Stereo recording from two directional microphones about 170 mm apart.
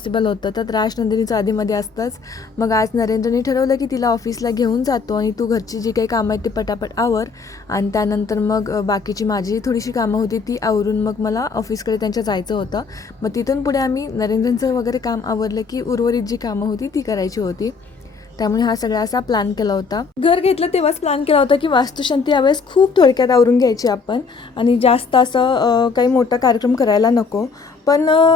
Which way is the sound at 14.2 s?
20° left (ahead or behind).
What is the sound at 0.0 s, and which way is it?
A woman's voice, 30° left (ahead or behind).